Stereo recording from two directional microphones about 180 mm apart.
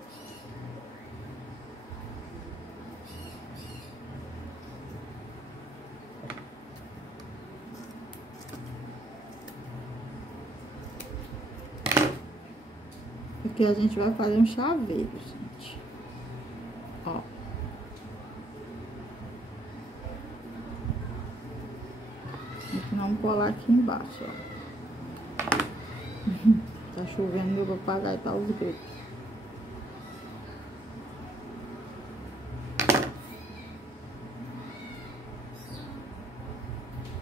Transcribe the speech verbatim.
Aqui a gente vai fazer um chaveiro, gente. Ó. Vamos colar aqui embaixo, ó. Tá chovendo, eu vou pagar e tá os gritos.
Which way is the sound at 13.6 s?
30° left (ahead or behind).